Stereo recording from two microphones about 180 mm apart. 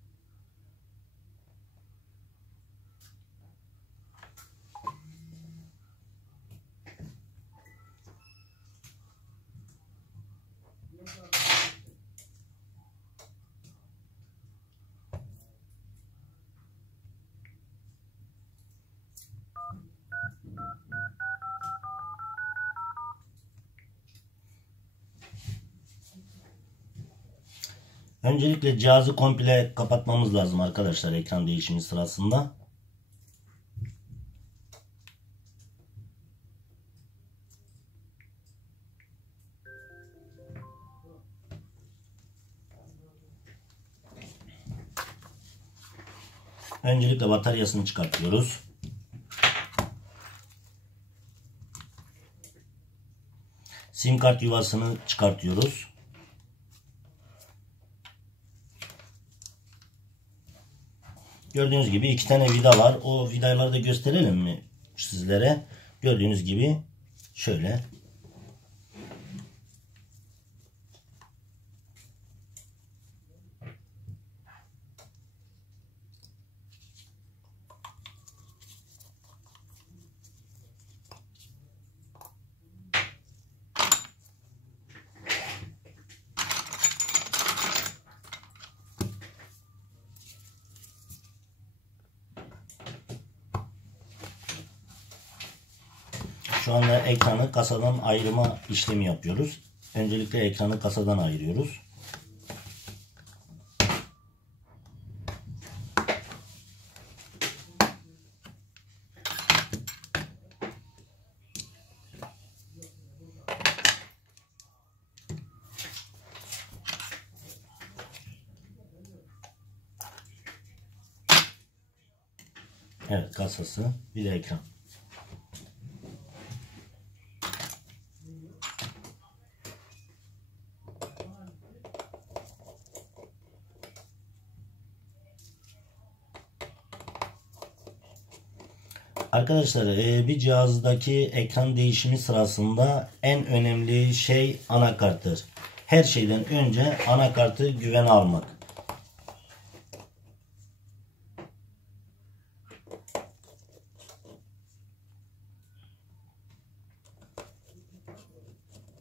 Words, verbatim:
Öncelikle cihazı komple kapatmamız lazım arkadaşlar ekran değişimi sırasında. Öncelikle bataryasını çıkartıyoruz. Sim kart yuvasını çıkartıyoruz. Gördüğünüz gibi iki tane vida var. O vidaları da gösterelim mi sizlere? Gördüğünüz gibi şöyle. Şu anda ekranı kasadan ayırma işlemi yapıyoruz. Öncelikle ekranı kasadan ayırıyoruz. Evet, kasası bir de ekran. Arkadaşlar bir cihazdaki ekran değişimi sırasında en önemli şey anakarttır. Her şeyden önce anakartı güvene almak.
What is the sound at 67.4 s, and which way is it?
Speech, 50° left (ahead or behind).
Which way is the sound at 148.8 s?
10° left (ahead or behind).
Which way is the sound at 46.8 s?
55° left (ahead or behind).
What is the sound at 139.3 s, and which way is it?
Speech, 55° left (ahead or behind).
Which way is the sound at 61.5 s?
50° left (ahead or behind).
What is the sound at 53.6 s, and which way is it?
Speech, 55° left (ahead or behind).